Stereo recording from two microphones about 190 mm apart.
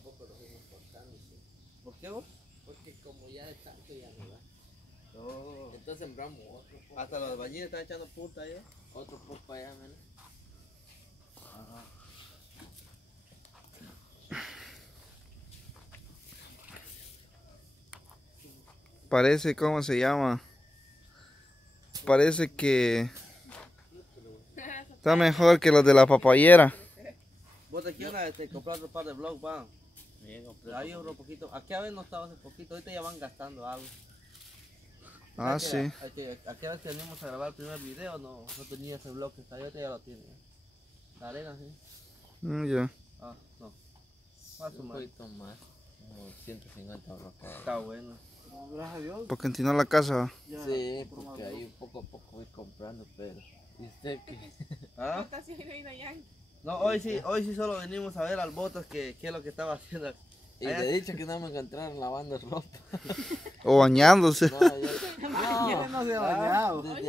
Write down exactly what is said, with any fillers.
Poco lo vemos cortando, sí. ¿Por qué vos? Porque como ya de tanto ya no da. No. Entonces sembramos otro poco. Hasta los albañiles están echando punta allá. Otro poco allá, menos. Ajá. Parece, ¿cómo se llama? Parece que está mejor que los de la papayera. Vos te quieres este, comprar otro par de blogs, va. Ahí otro poquito. Aquí a veces no estaba hace poquito, ahorita ya van gastando algo. Ah, sí. Hay que, aquí a veces venimos a grabar el primer video, no, no tenía ese blog que está ahí, ahorita ya lo tiene. La arena, sí. Mm, ya. Yeah. Ah, no. Más un poquito más. Como ciento cincuenta euros. Está bueno. Gracias a Dios. Para continuar la casa. Ya, sí, porque ahí poco a poco voy comprando, pero. ¿Y usted qué? ¿Ah? No, hoy sí, hoy sí solo venimos a ver al Botas que, que es lo que estaba haciendo. Y allá... de dicho que no me encontraron lavando ropa. O bañándose. No, yo... no, no, no se ha bañado.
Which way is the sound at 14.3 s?
Centre (ahead or behind).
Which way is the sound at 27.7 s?
55° right (ahead or behind).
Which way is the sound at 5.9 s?
45° left (ahead or behind).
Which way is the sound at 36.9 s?
5° right (ahead or behind).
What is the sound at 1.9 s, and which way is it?
Cricket, 10° right (ahead or behind).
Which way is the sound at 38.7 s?
15° right (ahead or behind).